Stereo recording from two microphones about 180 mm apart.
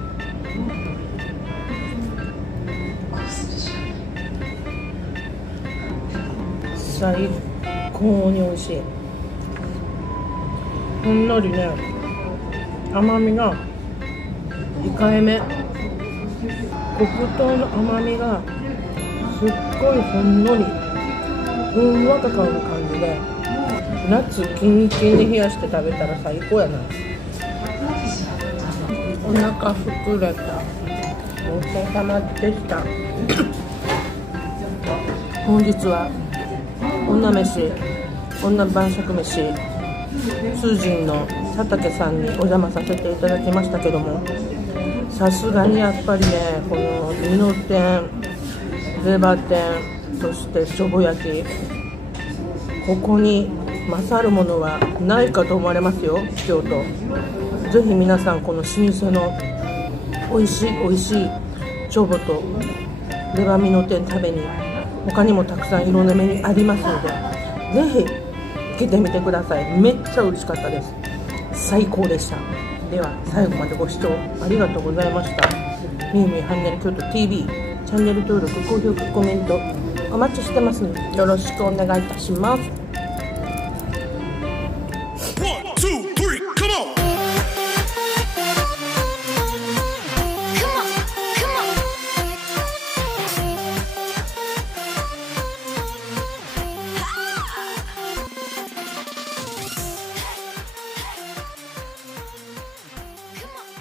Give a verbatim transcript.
最高に美味しい。ほんのりね、甘みが控えめ、黒糖の甘みがすっごいほんのりふんわか香る感じで、夏キンキンに冷やして食べたら最高やな。お腹膨れた、お疲れ様でした。本日は女飯、女晩酌飯、通人の佐竹さんにお邪魔させていただきましたけども、さすがにやっぱりね、このミノ天、レバ天、そしてしょぼ焼き、ここに勝るものはないかと思われますよ、京都。ぜひ皆さん、この老舗の美味しい美味しいちょぼとレバミノ天食べに、他にもたくさんいろんなメニューありますので、ぜひ来てみてください。めっちゃ美味しかったです。最高でした。では最後までご視聴ありがとうございました。みーみーはんねる京都 ティービー、チャンネル登録、高評価、コメントお待ちしてますので、よろしくお願いいたします。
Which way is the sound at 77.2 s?
20° right (ahead or behind).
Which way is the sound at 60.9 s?
20° right (ahead or behind).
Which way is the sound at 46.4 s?
Centre (ahead or behind).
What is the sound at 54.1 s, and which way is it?
Speech, 10° left (ahead or behind).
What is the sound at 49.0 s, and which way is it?
Speech, 10° left (ahead or behind).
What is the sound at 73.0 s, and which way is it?
Speech, centre (ahead or behind).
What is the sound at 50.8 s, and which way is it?
Speech, 10° left (ahead or behind).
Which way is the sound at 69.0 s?
5° left (ahead or behind).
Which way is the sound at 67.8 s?
15° right (ahead or behind).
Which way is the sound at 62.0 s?
10° left (ahead or behind).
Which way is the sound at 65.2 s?
10° left (ahead or behind).